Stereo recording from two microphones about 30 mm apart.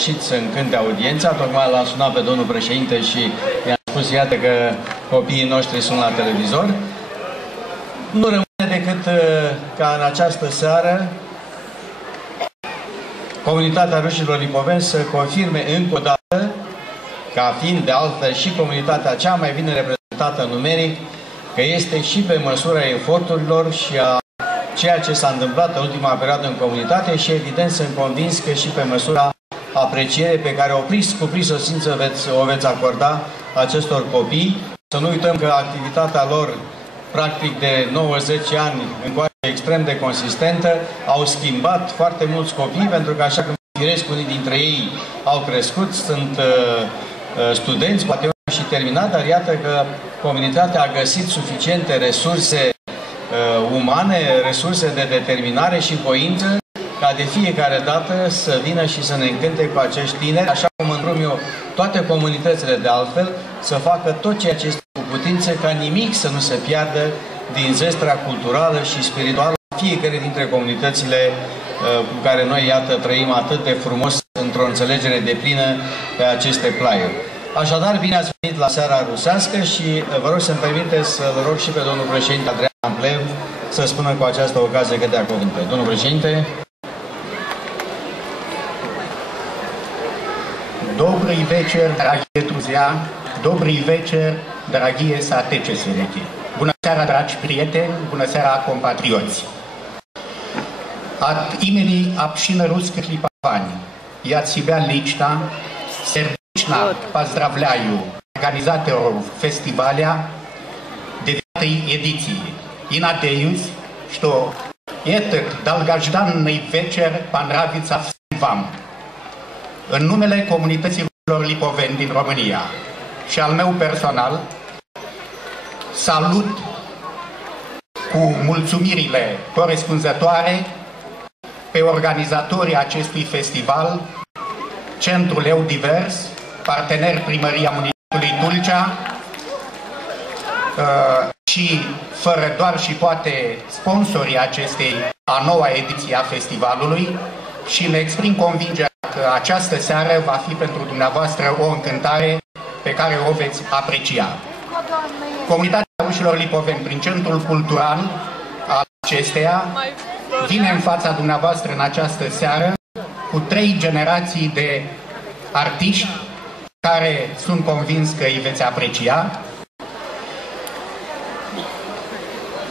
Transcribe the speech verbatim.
Să încânte audiența, tocmai l-a sunat pe domnul președinte și i-a spus, iată că copiii noștri sunt la televizor. Nu rămâne decât ca în această seară comunitatea rușilor lipoveni să confirme încă o dată, ca fiind de altfel și comunitatea cea mai bine reprezentată numeric, că este și pe măsura eforturilor și a ceea ce s-a întâmplat în ultima perioadă în comunitate și evident sunt convins că și pe măsura apreciere pe care o pris, cu prisosință veți, o veți acorda acestor copii. Să nu uităm că activitatea lor practic de nouăzeci ani încoace extrem de consistentă, au schimbat foarte mulți copii, pentru că așa cum firesc unii dintre ei au crescut, sunt uh, studenți, poate și terminat, dar iată că comunitatea a găsit suficiente resurse uh, umane, resurse de determinare și voință, ca de fiecare dată să vină și să ne încânte cu acești tineri, așa cum îndrum eu toate comunitățile de altfel, să facă tot ceea ce este cu putință, ca nimic să nu se piardă din zestra culturală și spirituală fiecare dintre comunitățile uh, cu care noi, iată, trăim atât de frumos într-o înțelegere deplină pe aceste plaiuri. Așadar, bine ați venit la seara rusească și vă rog să-mi permiteți să-l rog și pe domnul președinte Adrian Amplev să spună cu această ocazie câteva cuvinte. Domnul președinte. Добрый вечер, дорогие друзья! Добрый вечер, дорогие соотечественники! Bună seara, dragi prieteni! Bună seara, compatrioți! От имени общины русских липовани и от себя лично сердечно поздравляю организаторов фестиваля девятой эдиции и надеюсь, что этот долгожданный вечер понравится всем вам. În numele comunităților lipoveni din România și al meu personal, salut cu mulțumirile corespunzătoare pe organizatorii acestui festival, Centrul EUDivers, partener Primăria Municipiului Tulcea și, fără doar și poate, sponsorii acestei a noua ediție a festivalului și îmi exprim convingerea că această seară va fi pentru dumneavoastră o încântare pe care o veți aprecia. Comunitatea rușilor lipoveni, prin centrul cultural al acesteia, vine în fața dumneavoastră în această seară cu trei generații de artiști care sunt convins că îi veți aprecia.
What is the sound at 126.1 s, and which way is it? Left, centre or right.
A man's voice, centre.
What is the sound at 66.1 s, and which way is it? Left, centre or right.
A man's voice, right.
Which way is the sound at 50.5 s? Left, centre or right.
Centre.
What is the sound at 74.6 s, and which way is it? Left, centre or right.
A man's voice, centre.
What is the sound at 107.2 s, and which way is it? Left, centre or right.
A man's voice, centre.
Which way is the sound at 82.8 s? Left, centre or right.
Centre.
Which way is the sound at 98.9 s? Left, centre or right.
Right.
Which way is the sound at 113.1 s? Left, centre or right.
Centre.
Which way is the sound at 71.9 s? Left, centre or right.
Centre.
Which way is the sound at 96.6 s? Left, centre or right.
Centre.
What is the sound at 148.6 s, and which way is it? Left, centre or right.
Speech, right.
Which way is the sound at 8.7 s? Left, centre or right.
Centre.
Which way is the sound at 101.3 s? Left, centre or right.
Centre.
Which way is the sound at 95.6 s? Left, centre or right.
Right.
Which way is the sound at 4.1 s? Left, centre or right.
Centre.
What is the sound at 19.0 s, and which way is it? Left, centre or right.
A man's voice, centre.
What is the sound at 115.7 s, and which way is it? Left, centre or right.
A man's voice, centre.